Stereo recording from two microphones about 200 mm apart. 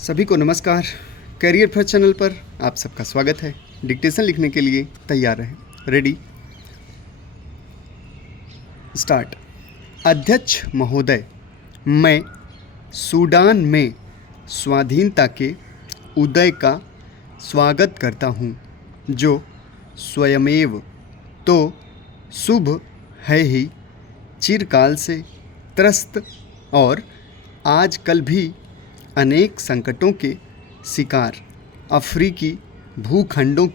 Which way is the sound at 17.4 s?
50° left (ahead or behind).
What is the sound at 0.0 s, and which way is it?
A man's voice, 50° left (ahead or behind).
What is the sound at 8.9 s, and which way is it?
A man's voice, 45° left (ahead or behind).